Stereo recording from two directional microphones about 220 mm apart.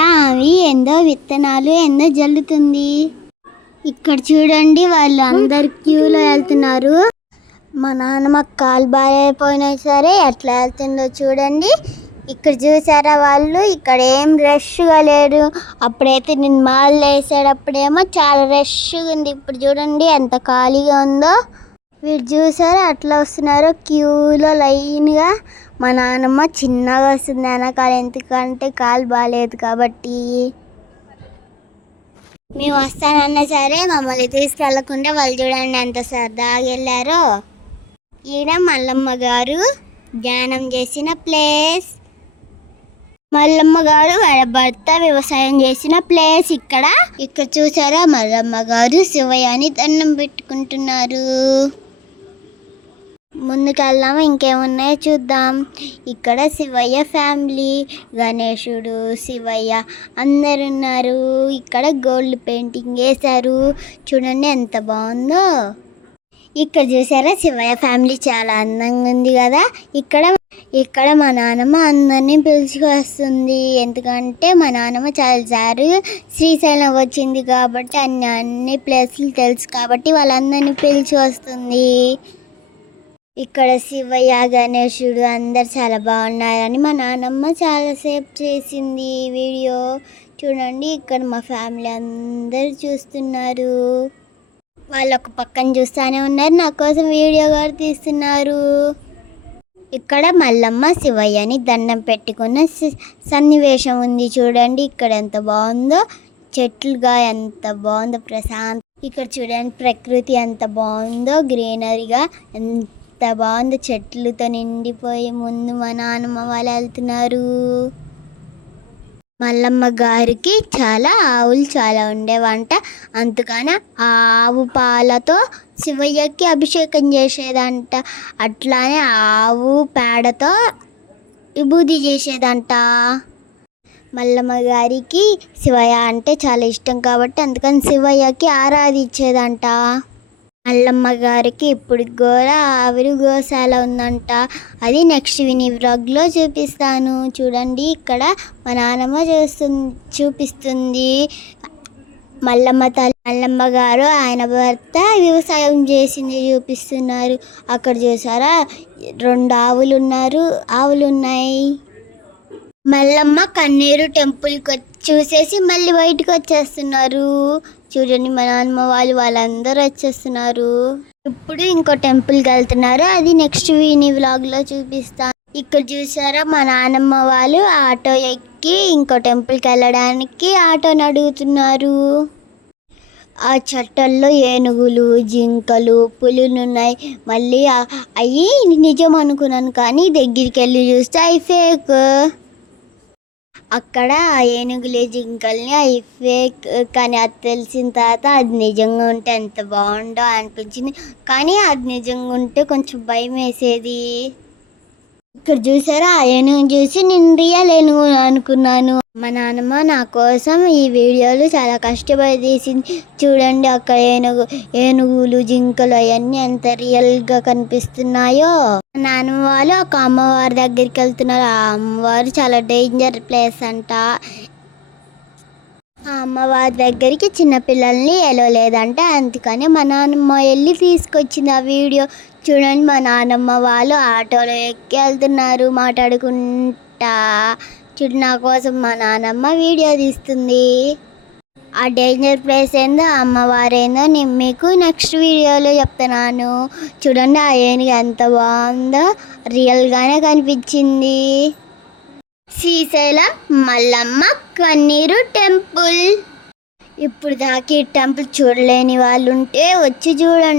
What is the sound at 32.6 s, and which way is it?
A child's voice, 30° left (ahead or behind).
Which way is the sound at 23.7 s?
10° left (ahead or behind).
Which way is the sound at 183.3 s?
35° left (ahead or behind).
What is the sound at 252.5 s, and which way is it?
A child's voice, 40° left (ahead or behind).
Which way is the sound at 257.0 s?
40° left (ahead or behind).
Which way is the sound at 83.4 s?
35° left (ahead or behind).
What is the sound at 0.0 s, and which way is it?
A child's voice, 25° left (ahead or behind).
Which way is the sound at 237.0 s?
40° left (ahead or behind).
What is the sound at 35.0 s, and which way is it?
A child's voice, 40° left (ahead or behind).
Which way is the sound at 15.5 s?
25° left (ahead or behind).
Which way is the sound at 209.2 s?
40° left (ahead or behind).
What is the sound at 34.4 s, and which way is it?
A woman's voice, centre (ahead or behind).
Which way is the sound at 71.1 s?
35° left (ahead or behind).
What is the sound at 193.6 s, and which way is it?
A woman's voice, 35° left (ahead or behind).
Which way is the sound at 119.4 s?
40° left (ahead or behind).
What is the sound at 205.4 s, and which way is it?
A child's voice, 25° left (ahead or behind).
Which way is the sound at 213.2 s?
30° left (ahead or behind).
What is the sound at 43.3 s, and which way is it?
A child's voice, 30° left (ahead or behind).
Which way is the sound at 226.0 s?
40° left (ahead or behind).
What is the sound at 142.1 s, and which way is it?
A child's voice, 40° left (ahead or behind).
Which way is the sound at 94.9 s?
35° left (ahead or behind).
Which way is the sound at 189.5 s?
30° left (ahead or behind).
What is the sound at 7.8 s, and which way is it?
Speech, 20° left (ahead or behind).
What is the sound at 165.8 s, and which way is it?
A woman's voice, 40° left (ahead or behind).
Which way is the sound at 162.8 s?
40° left (ahead or behind).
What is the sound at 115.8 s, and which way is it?
Music, 40° left (ahead or behind).